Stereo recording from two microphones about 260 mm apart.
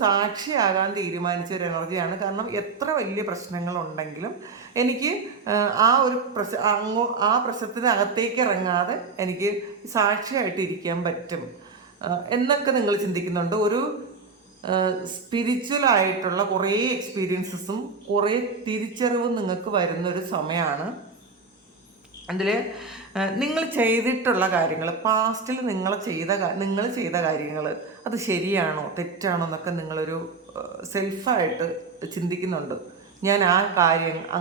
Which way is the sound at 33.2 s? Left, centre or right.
Centre.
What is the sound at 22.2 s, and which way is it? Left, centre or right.
A woman's voice, centre.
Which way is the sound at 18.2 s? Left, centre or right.
Centre.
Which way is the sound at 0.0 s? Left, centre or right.
Centre.